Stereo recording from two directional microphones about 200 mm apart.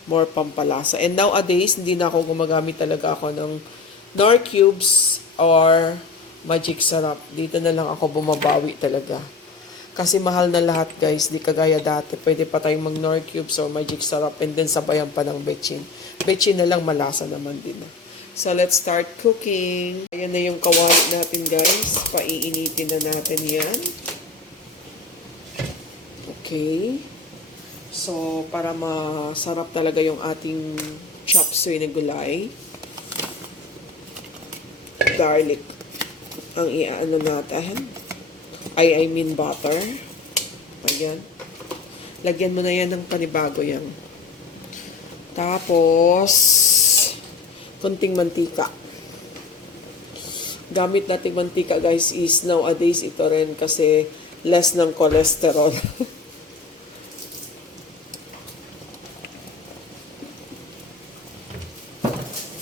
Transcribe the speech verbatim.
more pampalasa. And nowadays, hindi na ako gumagamit talaga ako ng Knorr Cubes or Magic Sarap. Dito na lang ako bumabawi talaga. Kasi mahal na lahat guys, di kagaya dati. Pwede pa tayong mag Knorr Cubes or Magic Sarap and then sabayan pa ng betchin. Betchin na lang, malasa naman din. So let's start cooking. Ayan na yung kawali natin guys. Paiinitin na natin yan. Okay. So para masarap talaga yung ating chop suey na gulay. Garlic ang i-ano natin. I, I mean butter. Ayan. Lagyan mo na yan ng panibago yan. Tapos, konting mantika. Gamit natin mantika guys is nowadays ito rin kasi less ng cholesterol.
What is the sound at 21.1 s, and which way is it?
Typewriter, 45° left (ahead or behind).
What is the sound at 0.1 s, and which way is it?
Speech, 25° left (ahead or behind).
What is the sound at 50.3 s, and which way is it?
Speech, 25° left (ahead or behind).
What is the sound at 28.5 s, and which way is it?
Speech, 10° left (ahead or behind).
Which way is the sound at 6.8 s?
30° left (ahead or behind).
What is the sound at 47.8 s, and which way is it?
Speech, 20° left (ahead or behind).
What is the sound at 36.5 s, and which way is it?
Speech, 30° left (ahead or behind).